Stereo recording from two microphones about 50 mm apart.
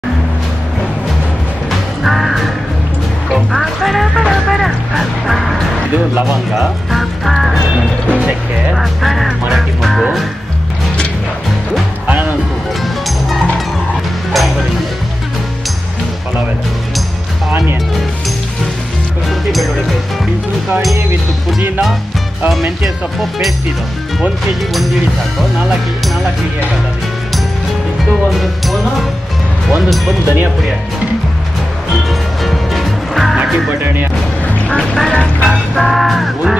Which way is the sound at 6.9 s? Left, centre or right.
Centre.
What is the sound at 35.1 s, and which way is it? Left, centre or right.
Speech, left.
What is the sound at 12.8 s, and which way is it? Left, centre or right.
Music, centre.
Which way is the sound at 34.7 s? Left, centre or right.
Centre.